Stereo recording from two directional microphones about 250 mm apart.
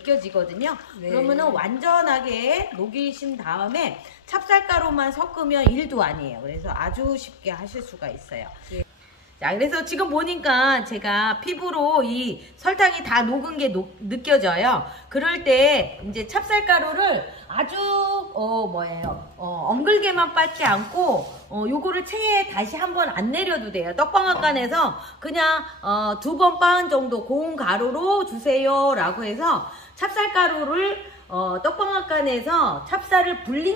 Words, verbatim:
느껴지거든요. 네. 그러면은 완전하게 녹이신 다음에 찹쌀가루만 섞으면 일도 아니에요. 그래서 아주 쉽게 하실 수가 있어요. 네. 자, 그래서 지금 보니까 제가 피부로 이 설탕이 다 녹은 게 녹, 느껴져요. 그럴 때 이제 찹쌀가루를 아주 어 뭐예요? 어, 엉글게만 빻지 않고 어, 요거를 체에 다시 한번 안 내려도 돼요. 떡방앗간에서 그냥 어, 두 번 빻은 정도 고운 가루로 주세요 라고 해서 찹쌀가루를 어, 떡방앗간에서 찹쌀을 불린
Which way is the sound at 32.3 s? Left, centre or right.
Centre.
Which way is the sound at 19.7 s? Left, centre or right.
Centre.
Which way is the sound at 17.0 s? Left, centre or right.
Right.